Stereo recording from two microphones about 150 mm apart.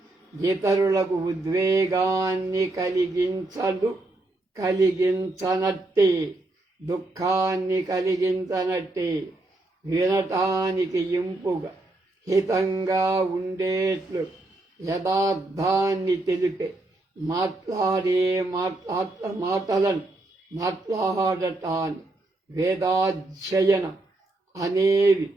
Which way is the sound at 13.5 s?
20° right (ahead or behind).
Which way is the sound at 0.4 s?
25° right (ahead or behind).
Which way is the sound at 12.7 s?
25° right (ahead or behind).